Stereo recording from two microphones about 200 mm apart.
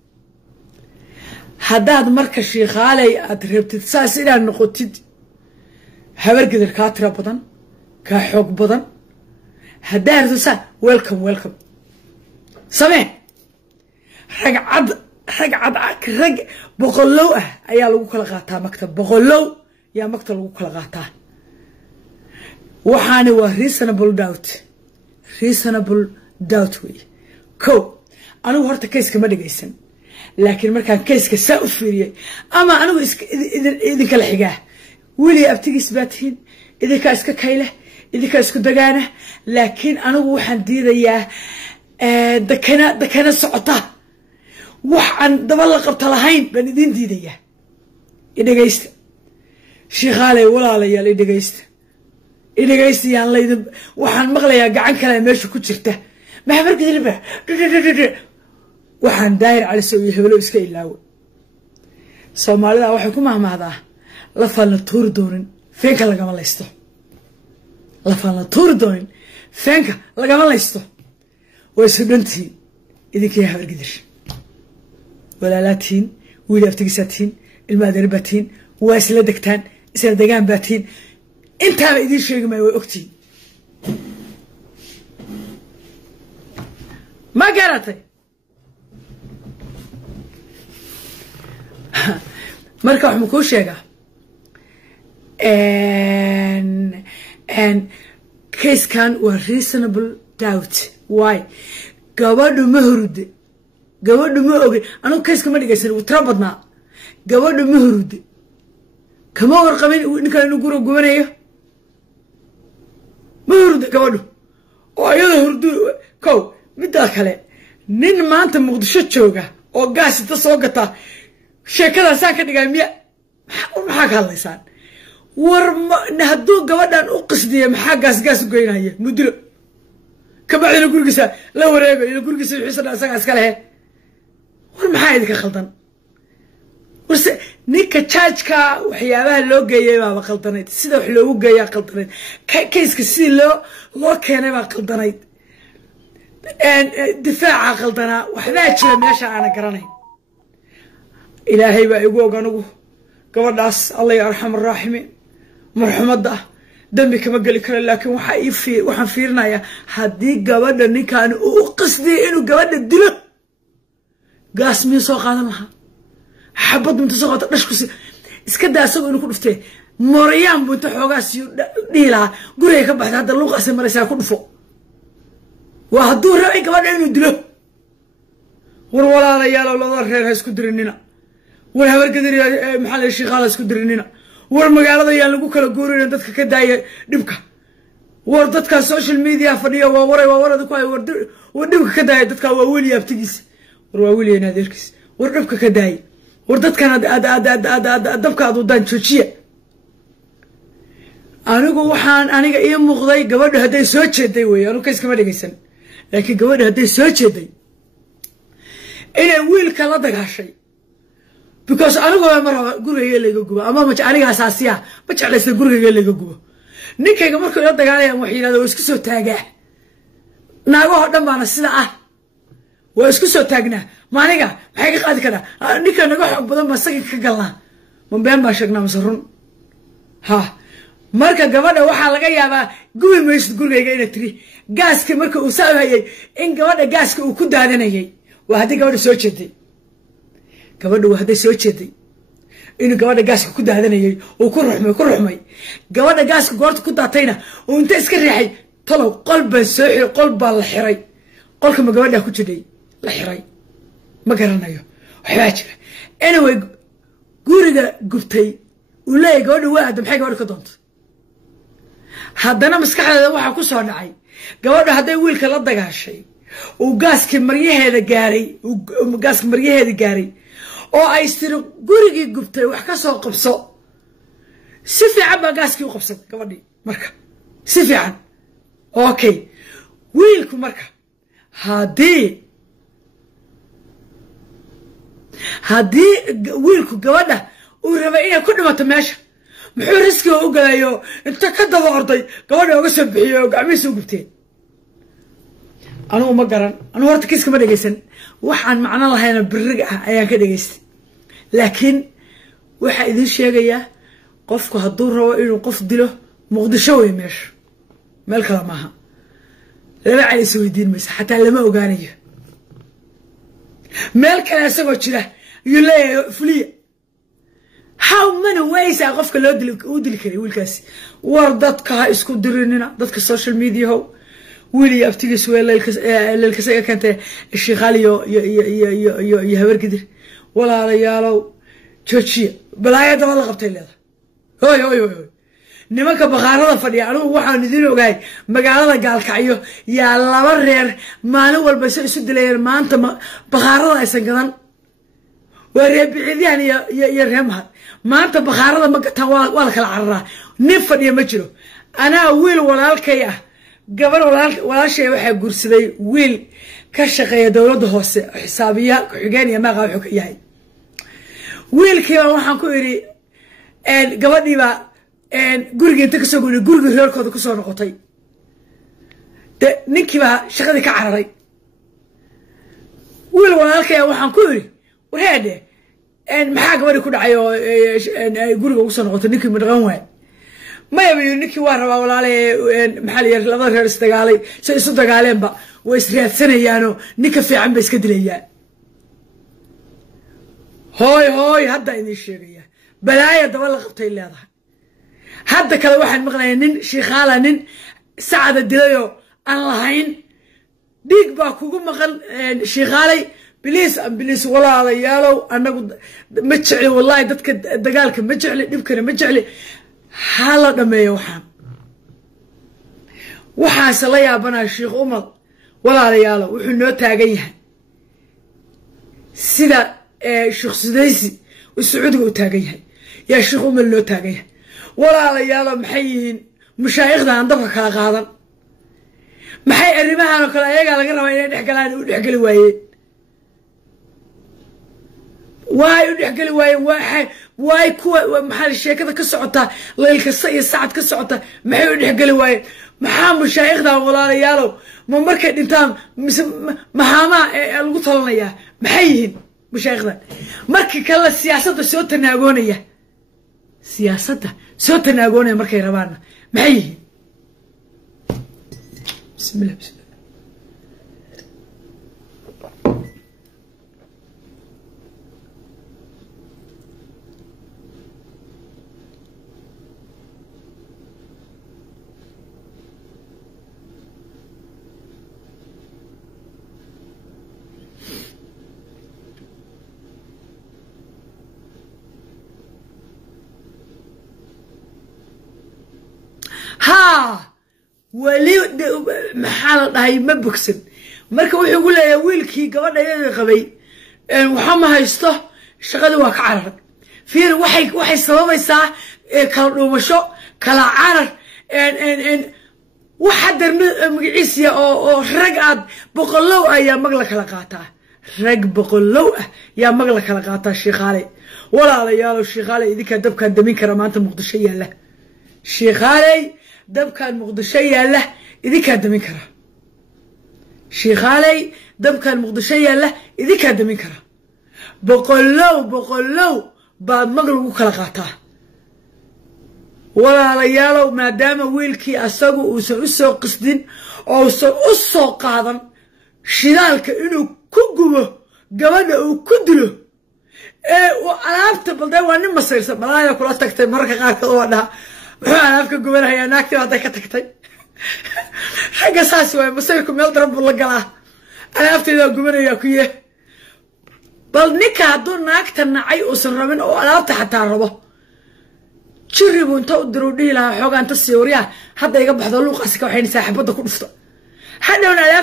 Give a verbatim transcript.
haddaad marka shiikhaalay aad rabtid saas inaad noqotid habar gidir kaa tira badan kaa xoog badan haddaad rabtid saa welcome welcome samee ragcad ragcad rag boqolow ah ayaa lagu kala qaataa maktab boqolow yaa maktab lagu kala qaataa waxaana waa reasonable doubt reasonable doubt way ko anigu horta kayska ma dhageysan laakiin markaan kayska saa u fiiriyay ama anigu iska idin kala xigaa wili abtigiis baatiin idinka iska kayle idinka isku dagaana laakiin anigu waxaan diidayaa ee dakana dakana socota waxaan daba la qabta lahayn baan idin diidayaa idageysta shiikhaalay walaalayaal idageysta idagaystayaan leeyahay waxaan maqlayaa gacan kale meesha ku jirta ma habar gidirba waxaan daayir cali soo hebelo iska ilaawo Soomaalida waxay ku mahmahdaa la falna tuur doonin feenka lagama laysto la falna tuur doonin feenka lagama laysto way sudantii idinkii habar gidir walaalaatiin wiil aftigiisaatiin ilmaadar baatiin waa isla degtaan isla degaan baatiin inta ay idin sheegmay way ogtiin ma garatay marka wax ku sheega and and case can was reasonable doubt why gabadhu ma hurud gabadhu ma oge anu case kama dhigaysan u tira badnaa gabadhu ma hurud kama warqabin ninka inuu guro gubanayo ma hurud gabadhu oo ayada hurdu kow midda kale nin maanta Muqdisho jooga oo gaas inta soo gata sheekada saan ka dhigay miya maxaa ka hadlaysaan war haduu gabadhan u qisdiye maxaa gaas gaas u geynaya muddo ka bacdina gurigiisa la wareego ila gurigiisa xiisada asaga iska leh war maxaa idinka khaldan warse ninka charge-ka waxyaabaha loo geeyay baa qaldaneed sida wax loogu geeyaa qaldaneed case-ka si loo loo keenay baa qaldaneed and difaaca qaldana waxba jira meesha aan garanay ilaahay baa igu ogaanagu gabadhaas Allah yarxam arrahim marxamada dambi kama gali karo laakiin waxa ii fiir waxaan fiirnaya hadii gabadha ninkan uu qasdi inuu gabadha dilo gaas mi soo qaadan laha xabad inta soo qaata dhashku iska daasago inuu ku dhuftay moriyaan buu inta xoogaas dhiila guriga ka baxda hada luuqas maraysa ku dhufo waa haduu rabay gabadha inuu dilo war walaalayaal la reer ha isku dirinina war habar gidir maxal shiikhal isku dirinina war magaalada yaan lagu kala goorin dadka ka daayay dhibka war dadka social media fadhiyo waa waray waa warada ku ay war war dhibka ka daayay dadka waa wali abtigiis war waa wali naadirkiis war dhibka ka daayay war dadkan aad aad aad dabka aad u daan joojiya anigu waxaan aniga ii muuqday gabadhu haday soo jeeday way anigu kays kama dhageysan laakiin gabadhu haday soo jeeday inay wiilka la dagaashay because anigu mar guriga leega gubo ama ma aniga asaasiya ma jeclaysan guriga leega gubo ninkayga markuu la dagaalayaan wax yiraahdo isku soo taagaa naago dhan baana sida ah waa isku soo taagnaa maaniga maxay ka qaadi karaa ninka naga xog badan ma saga ka galnaa ma been baa sheegnaa masarun ha marka gabadha waxa laga yaabaa gubi meeshid guriga inay tiri gaaska marka uu saabhayay in gabadha gaaska uu ku daadanayay waa hadii gabadha soo jeeday gabadhu waa hadii soo jeeday in gabadha gaaska ku daadanayay oo ku ruxmay ku ruxmay gabadha gaaska goorta ku daatayna oo inta iska riixay talow qalba soo xir qalba la xiray qolka ma gabadha ku jiray la xiray ma garanayo waxa jira anyway guriga gubtay uu leeyahay gabadhu waa adam xay gabadha ka doonto haddana maskaxdeeda waxa ku soo dhacay gabadhu haday wiilka la dagaashay oo gaaska maryaheeda gaaray oo gaaska maryaheeda gaaray oo ay sir gurigi gubtay wax ka soo qabso si fiican ba gaaski u qabsan gabadhi marka si fiican okay wiilku marka hadii هادي ويلكو قوانا وربعينا كل ما تماشى محور رزقي وقلايو انت كده وعرضي قوانا وقسم بحيه وقعميس وقبتين أنا ما قرن أنا ورت كيس كمان جيسن وحن معنا الله هنا بالرجع أيا كده جيست لكن واحد إذا شيء جاية قفك هالدور روائل وقف دله مقدشوي مش مالك لا معها لا على سويدين بس حتى لما وقانيه مالك أنا سوى كذا يلا فلي how many ways أقفك اللي ودلك ودلك يقول كاسي وردتك هاي اسكت دريننا ردتك السوشيال ميديا هو ويلي أبتدي سوي للكسائة كانت الشغال يو يو يو يو يهور كده ولا ريالو تشي بلا يد ولا قبتين هذا هوي هوي هوي نمك بغارضة فدي أنا واحد ندينه جاي مقالة قال كعيو يا الله مرير ما نول بس يسد لير ما أنت بغارضة يسجلن وربي يعني يرهمها ما أنت بغارضة ما كتوا ولا كالعرة نفد يمجلو أنا ويل ولا الكياه قبل ولا ولا شيء واحد قرصدي ويل كشقة دولة هوس حسابية حجانية ما قاعد حكي يعني ويل كيما واحد كوري إن قبل ديبا إن جورج تكسر جورج جورج هيرك هذا كسر نقطي ده نكيبا شقة كعرري ويل ولا كيا واحد كوري وهذا إن محاك ما يكون عيو إن جورج كسر نقطي نكيب من غوان ما يبي نكي واربا ولا عليه محلي لا ظهر استقالي سيصدق عليهم بقى ويسريات سنة يانو نكفي عم بس كدليان هاي هاي هذا إني الشيخية بلايا دولة قبتي اللي هذا هذا كلا واحد مغنيين شيخالا نين سعد الدليو اللهين ديك باكو مغل شيخالي بليس بليس ولا ريالو أنا متشعلي والله دتك دقالك متشعلي نبكر متشعلي حالا دمي وحام وحاس الله يا بنا الشيخ عمر ولا رياله وحنو تاجيها سيدا الشيخ سديسي والسعود جو تاجيها يا الشيخ عمر لو تاجيها ولا رياله محيين مشايخنا عندك كلا قاضن محي الرماها أنا كلا يجا لقرا ما ينحكي لنا ونحكي لواي واي ونحكي لواي واحد واي كوا محل الشيء كذا كسعته ليلك الساعة الساعة كسعته محي ونحكي لواي محام مشايخنا ولا رياله ما مركز إنتام مس محاما القطلنا محيين مشايخنا مركز كلا السياسة سوت الناقونية سياسة سوت الناقونية مركز ربانا محيين بسم الله بسم الله ها ولي محل هاي ما بكسن مركب يقول يا ويلكي قبل يا غبي وحما هيسته شغل واك عرر في وحي وحي سبب يسا كانوا مشوا كلا عرر إن إن إن واحد مقيسيا أو أو رجعت بقولوا يا مغلق لقاطع رج بقولوا يا مغلق لقاطع الشيخ علي ولا ريال الشيخ علي إذا كان دب كان دمين كرامات مقدسية له الشيخ علي دب كان مقدسية له إذا كان دمين كرا الشيخ علي دب كان مقدسية له إذا كان دمين كرا بقولوا بقولوا بعد مغلق لقاطع ولا ريالو ما دام ويلكي أساقو وسأسو قصدين أو سأسو قادم شلالك إنو كوكوه قوانا وكدلو إيه وعلابت بلدي واني مصير ملايا كلا تكتي مركا قاك وانا وعلابك قوانا هيا ناكتي وعدك تكتي حاجة ساسوة مصيركم يضرب بالله قلاه علابت إذا قوانا ياكويه بل نكا دون ناكتا نعي أسرمين أو علابت حتى الربا جربوا انتو درودي لها حوغان تسيوريا حتى يقبح ذلوق أسكا وحين ساحبادة كنفتا حتى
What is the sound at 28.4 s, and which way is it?
A woman's voice, 10° left (ahead or behind).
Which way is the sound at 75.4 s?
Centre (ahead or behind).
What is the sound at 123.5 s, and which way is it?
Whispering, 10° left (ahead or behind).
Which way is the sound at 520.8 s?
Centre (ahead or behind).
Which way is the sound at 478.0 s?
10° left (ahead or behind).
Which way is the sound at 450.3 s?
10° left (ahead or behind).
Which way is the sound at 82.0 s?
10° left (ahead or behind).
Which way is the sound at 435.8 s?
5° left (ahead or behind).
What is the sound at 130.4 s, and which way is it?
Speech, centre (ahead or behind).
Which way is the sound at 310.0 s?
5° left (ahead or behind).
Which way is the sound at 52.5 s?
Centre (ahead or behind).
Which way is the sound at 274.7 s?
Centre (ahead or behind).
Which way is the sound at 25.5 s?
Centre (ahead or behind).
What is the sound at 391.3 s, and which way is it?
Speech, 5° left (ahead or behind).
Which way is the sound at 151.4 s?
10° left (ahead or behind).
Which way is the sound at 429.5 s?
Centre (ahead or behind).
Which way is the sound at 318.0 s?
5° left (ahead or behind).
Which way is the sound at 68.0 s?
10° left (ahead or behind).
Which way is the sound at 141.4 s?
5° left (ahead or behind).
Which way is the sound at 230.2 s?
Centre (ahead or behind).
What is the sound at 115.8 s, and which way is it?
Whimper, centre (ahead or behind).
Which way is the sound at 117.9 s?
10° left (ahead or behind).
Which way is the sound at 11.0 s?
5° left (ahead or behind).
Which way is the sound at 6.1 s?
5° left (ahead or behind).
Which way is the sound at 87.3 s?
5° left (ahead or behind).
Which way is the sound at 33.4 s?
5° right (ahead or behind).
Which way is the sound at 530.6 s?
5° left (ahead or behind).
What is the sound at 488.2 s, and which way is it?
A man's voice, 5° left (ahead or behind).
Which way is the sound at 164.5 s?
10° left (ahead or behind).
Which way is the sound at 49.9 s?
5° left (ahead or behind).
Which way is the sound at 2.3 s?
10° left (ahead or behind).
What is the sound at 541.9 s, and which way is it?
Speech, 5° left (ahead or behind).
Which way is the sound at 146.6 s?
5° left (ahead or behind).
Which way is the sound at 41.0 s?
Centre (ahead or behind).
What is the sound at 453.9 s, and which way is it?
Speech, 5° left (ahead or behind).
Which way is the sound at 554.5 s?
5° left (ahead or behind).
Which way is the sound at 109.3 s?
10° left (ahead or behind).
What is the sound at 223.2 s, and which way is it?
A woman's voice, 10° left (ahead or behind).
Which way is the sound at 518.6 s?
10° left (ahead or behind).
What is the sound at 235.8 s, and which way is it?
A woman's voice, 10° left (ahead or behind).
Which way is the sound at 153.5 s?
5° left (ahead or behind).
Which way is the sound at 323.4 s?
5° left (ahead or behind).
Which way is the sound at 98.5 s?
10° left (ahead or behind).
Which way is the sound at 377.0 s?
5° left (ahead or behind).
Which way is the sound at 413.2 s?
Centre (ahead or behind).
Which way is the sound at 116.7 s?
Centre (ahead or behind).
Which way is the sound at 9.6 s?
5° left (ahead or behind).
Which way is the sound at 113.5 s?
5° left (ahead or behind).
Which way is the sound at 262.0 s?
Centre (ahead or behind).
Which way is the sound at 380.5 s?
10° left (ahead or behind).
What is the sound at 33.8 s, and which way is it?
A woman's voice, 10° left (ahead or behind).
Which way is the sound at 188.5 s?
Centre (ahead or behind).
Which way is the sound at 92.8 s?
10° left (ahead or behind).